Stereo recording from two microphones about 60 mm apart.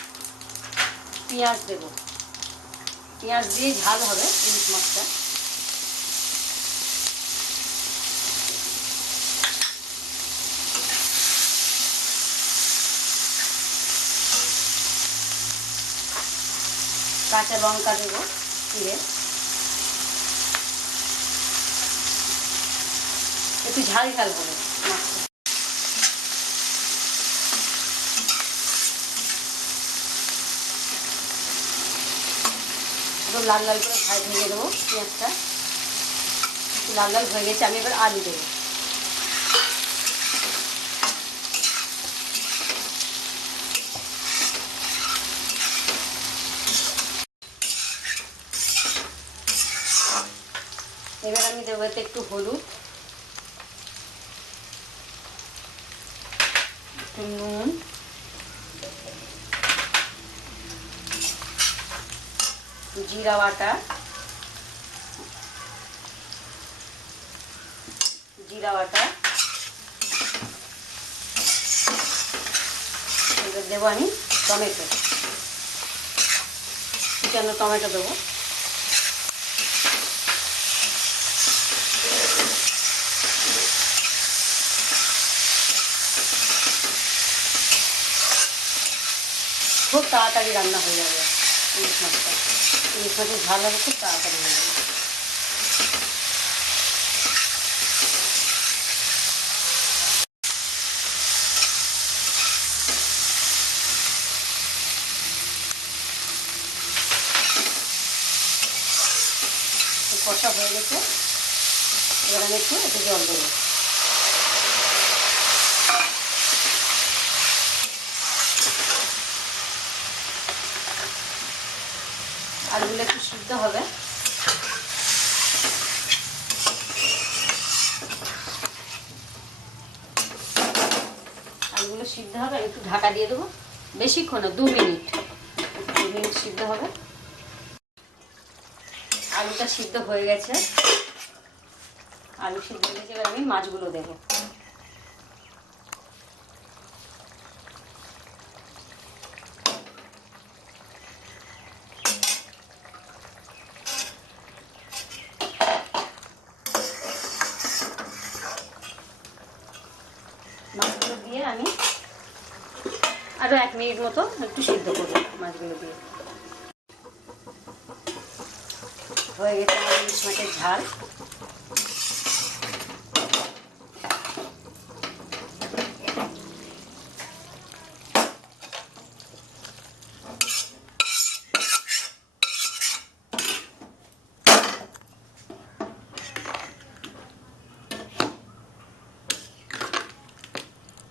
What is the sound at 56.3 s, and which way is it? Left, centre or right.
Frying, centre.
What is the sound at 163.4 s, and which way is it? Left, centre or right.
Stir, right.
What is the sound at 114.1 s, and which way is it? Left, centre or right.
Steam, centre.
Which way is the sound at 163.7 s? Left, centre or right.
Right.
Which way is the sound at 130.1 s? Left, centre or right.
Centre.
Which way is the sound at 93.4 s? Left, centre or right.
Centre.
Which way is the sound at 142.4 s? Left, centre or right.
Centre.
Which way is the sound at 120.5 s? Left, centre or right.
Centre.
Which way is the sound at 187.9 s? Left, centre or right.
Centre.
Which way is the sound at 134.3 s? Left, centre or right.
Right.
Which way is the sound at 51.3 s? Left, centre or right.
Centre.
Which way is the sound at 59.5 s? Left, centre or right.
Centre.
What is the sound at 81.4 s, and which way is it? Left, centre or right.
Stir, centre.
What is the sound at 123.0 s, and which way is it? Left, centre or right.
Stir, centre.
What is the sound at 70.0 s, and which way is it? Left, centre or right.
Stir, centre.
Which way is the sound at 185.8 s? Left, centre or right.
Centre.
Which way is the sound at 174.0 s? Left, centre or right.
Centre.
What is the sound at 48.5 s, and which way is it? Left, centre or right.
Stir, centre.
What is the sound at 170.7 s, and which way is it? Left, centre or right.
Chicken, centre.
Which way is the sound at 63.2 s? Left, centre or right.
Right.